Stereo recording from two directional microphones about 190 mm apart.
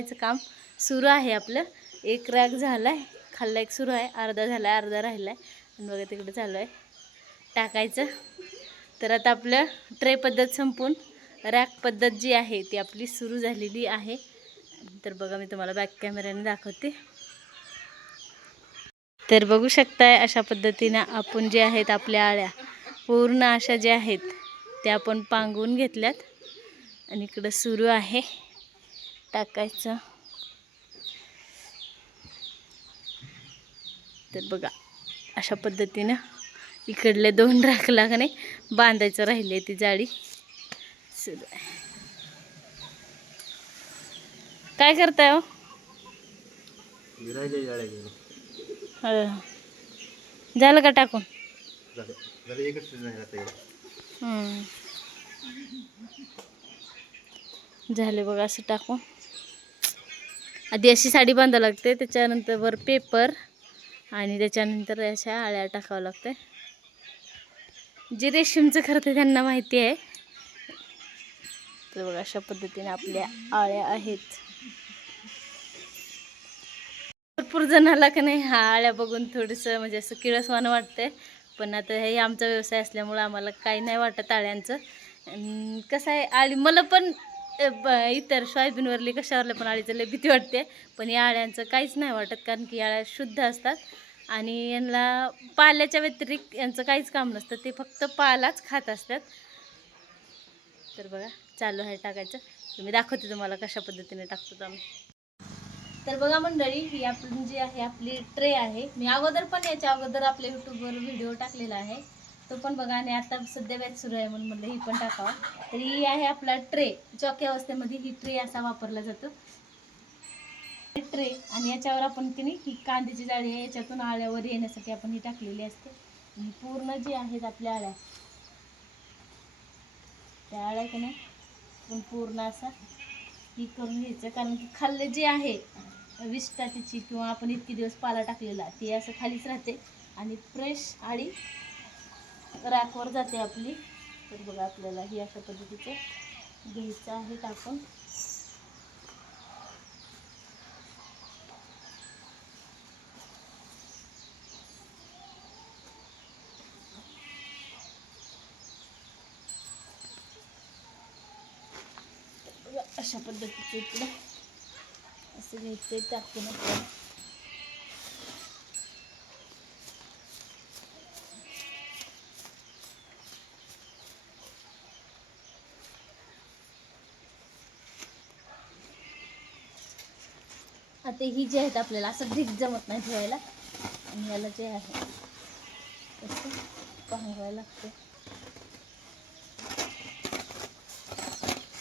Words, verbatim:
काम सुरू आहे आपलं. एक रॅक झालाय, खाल्ला एक सुरू आहे, अर्धा झालाय, अर्धा राहिलाय आणि बघा तिकडे चालू आहे टाकायचं. तर आता आपलं ट्रे पद्धत संपून रॅक पद्धत जी आहे ती आपली सुरू झालेली आहे. तर बघा मी तुम्हाला बॅक कॅमेऱ्याने दाखवते. तर बघू शकताय अशा पद्धतीनं आपण जे आहेत आपल्या आळ्या पूर्ण अशा ज्या आहेत त्या आपण पांगवून घेतल्यात आणि इकडं सुरू आहे टाकायचं. तर बघा अशा पद्धतीनं इकडले दोन रॅक लागणे बांधायचं राहिले, ती जाळी सुरू आहे. काय करताय हो? झालं का टाकून? झाले बघा असं टाकून. आधी अशी साडी बांधावं लागते, त्याच्यानंतर वर पेपर आणि त्याच्यानंतर अशा आळ्या टाकावं लागते. जे रेशीमचं करते त्यांना माहिती आहे. तर बघा अशा पद्धतीने आपल्या आळ्या आहेत. भरपूर जणाला का नाही हा आळ्या बघून थोडंसं म्हणजे असं किळसवानं वाटतंय, पण आता हे आमचा व्यवसाय असल्यामुळं आम्हाला काही नाही वाटत आळ्यांचं. कसं आहे आळी मला पण इतर सोयाबीनवरली कशावरल्या पण आळीचं लय भीती वाटते, पण या आळ्यांचं काहीच नाही वाटत कारण की आळ्या शुद्ध असतात आणि यांना पाल्याच्या व्यतिरिक्त यांचं काहीच काम नसतं, ते फक्त पालाच खात असतात. तर बघा चालू आहे टाकायचं. तुम्ही दाखवते तुम्हाला कशा पद्धतीने टाकतो आम्ही. तर बघा मंडळी ही आपण जी आहे आपली ट्रे आहे. मी अगोदर पण याच्या अगोदर आपल्या यूट्यूबवर व्हिडिओ टाकलेला आहे तो पण बघा, आणि आता सध्या बॅच सुरू आहे म्हणून म्हटलं ही पण टाकावा. तर ही आहे आपला ट्रे. चौक्या अवस्थेमध्ये ही ट्रे असा वापरला जातो ट्रे, आणि याच्यावर आपण की नाही ही कांद्याची जाळी आहे, याच्यातून आळ्यावर येण्यासाठी आपण ही टाकलेली असते. आणि पूर्ण जी आहेत आपल्या आळ्या त्या आळ्या की नाही पण पूर्ण असा ही करून घ्यायचं, कारण की खाल्ले जे आहे विष्टा तिची किंवा आपण इतके दिवस पाला टाकलेला ते असं खालीच राहते आणि फ्रेश आळी रॅकवर जाते आपली. तर बघा आपल्याला ही अशा पद्धतीचं घ्यायचं आहे टाकून. अशा पद्धतीचं इकडे असं घ्यायचं टाकून आपण. आता ही जी आहेत आपल्याला असं ढीक जमत नाही ठेवायला, आणि ह्याला जे आहे तसं पांगवायला लागतं.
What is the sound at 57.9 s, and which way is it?
A woman's voice, 10° right (ahead or behind).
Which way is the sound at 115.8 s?
10° left (ahead or behind).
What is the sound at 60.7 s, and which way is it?
A woman's voice, centre (ahead or behind).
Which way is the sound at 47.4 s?
5° left (ahead or behind).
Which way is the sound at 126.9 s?
5° left (ahead or behind).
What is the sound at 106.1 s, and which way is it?
A woman's voice, 10° left (ahead or behind).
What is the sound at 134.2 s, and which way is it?
A woman's voice, 10° left (ahead or behind).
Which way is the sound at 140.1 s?
15° left (ahead or behind).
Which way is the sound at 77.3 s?
5° right (ahead or behind).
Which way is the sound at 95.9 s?
5° right (ahead or behind).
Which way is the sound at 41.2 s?
5° left (ahead or behind).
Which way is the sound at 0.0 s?
5° right (ahead or behind).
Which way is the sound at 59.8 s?
5° right (ahead or behind).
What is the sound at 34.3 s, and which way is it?
Speech, 10° right (ahead or behind).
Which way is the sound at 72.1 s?
Centre (ahead or behind).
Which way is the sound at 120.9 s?
20° left (ahead or behind).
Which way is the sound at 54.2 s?
5° right (ahead or behind).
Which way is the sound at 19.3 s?
Centre (ahead or behind).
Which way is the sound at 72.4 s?
10° right (ahead or behind).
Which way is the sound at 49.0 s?
Centre (ahead or behind).